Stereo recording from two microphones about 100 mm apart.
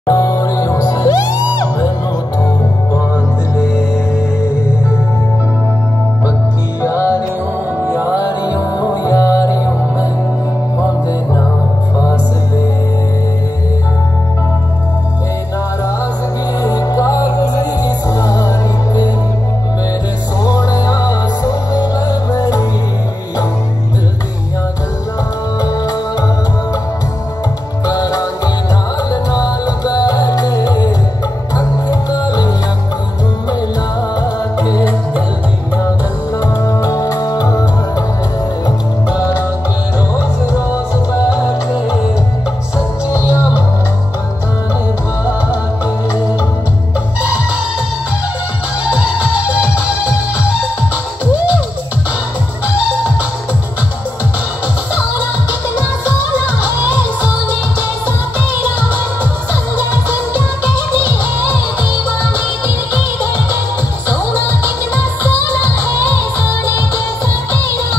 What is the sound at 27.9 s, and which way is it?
Music, 40° left (ahead or behind).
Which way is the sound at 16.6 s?
35° left (ahead or behind).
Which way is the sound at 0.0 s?
40° left (ahead or behind).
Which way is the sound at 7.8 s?
20° right (ahead or behind).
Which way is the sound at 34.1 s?
40° left (ahead or behind).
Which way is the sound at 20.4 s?
40° left (ahead or behind).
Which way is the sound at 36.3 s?
35° left (ahead or behind).